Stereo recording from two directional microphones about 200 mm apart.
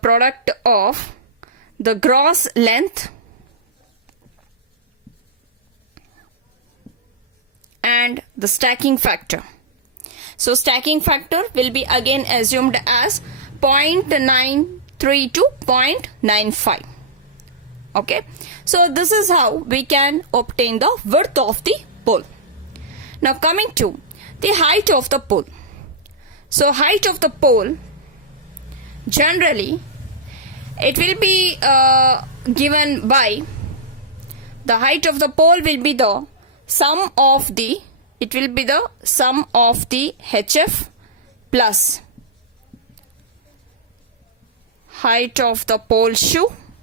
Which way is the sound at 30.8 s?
40° right (ahead or behind).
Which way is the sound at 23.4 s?
35° right (ahead or behind).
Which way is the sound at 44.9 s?
40° right (ahead or behind).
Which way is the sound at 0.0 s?
45° right (ahead or behind).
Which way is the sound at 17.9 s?
35° right (ahead or behind).